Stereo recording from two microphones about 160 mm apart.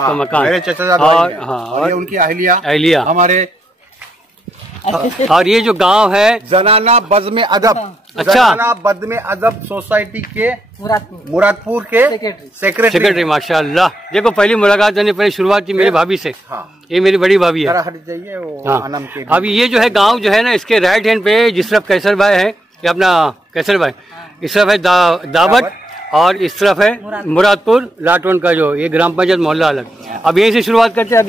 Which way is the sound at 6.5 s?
40° right (ahead or behind).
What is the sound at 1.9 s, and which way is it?
Speech, 55° right (ahead or behind).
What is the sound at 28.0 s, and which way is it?
A man's voice, 10° right (ahead or behind).